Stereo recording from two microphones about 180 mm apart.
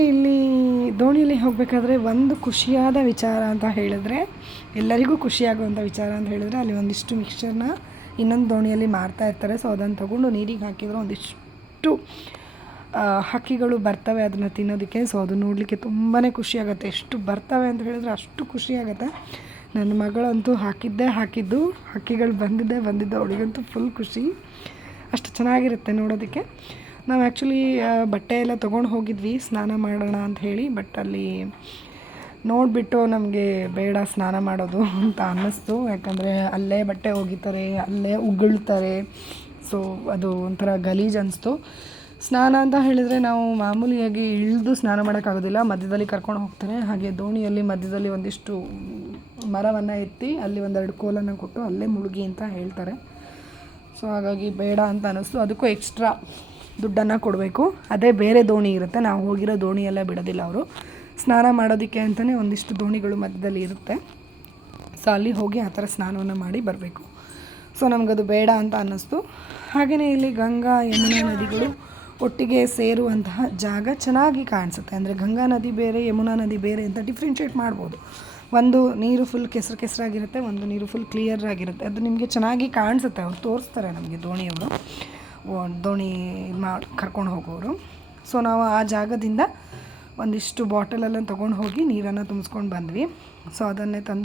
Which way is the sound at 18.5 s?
20° right (ahead or behind).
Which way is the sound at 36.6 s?
10° left (ahead or behind).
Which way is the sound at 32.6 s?
10° right (ahead or behind).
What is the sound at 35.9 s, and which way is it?
Speech, 15° left (ahead or behind).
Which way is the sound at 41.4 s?
Centre (ahead or behind).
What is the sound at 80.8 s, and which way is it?
A woman's voice, 10° left (ahead or behind).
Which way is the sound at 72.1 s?
20° right (ahead or behind).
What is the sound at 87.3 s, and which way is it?
Speech, 15° right (ahead or behind).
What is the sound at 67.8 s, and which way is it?
A woman's voice, 15° right (ahead or behind).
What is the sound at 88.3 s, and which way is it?
A woman's voice, centre (ahead or behind).